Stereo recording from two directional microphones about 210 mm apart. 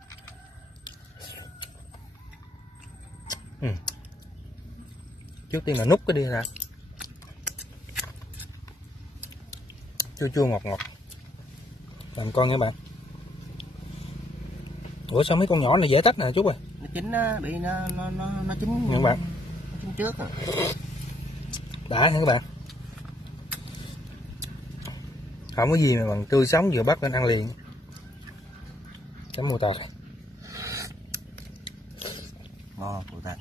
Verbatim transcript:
Ừ. Trước tiên là nút cái đi ra, chua chua ngọt ngọt làm con nha bạn. Ủa sao mấy con nhỏ này dễ tách nè chút rồi. Nó chín á, bị nó nó nó, nó chín nha các bạn. Nó chín trước à. Đã nha các bạn. Không có gì mà bằng tươi sống vừa bắt lên ăn liền. Chấm mù tạt. Ngon, mù tạt.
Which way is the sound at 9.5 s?
15° left (ahead or behind).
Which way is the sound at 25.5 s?
15° left (ahead or behind).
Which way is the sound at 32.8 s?
15° right (ahead or behind).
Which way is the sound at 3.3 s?
15° left (ahead or behind).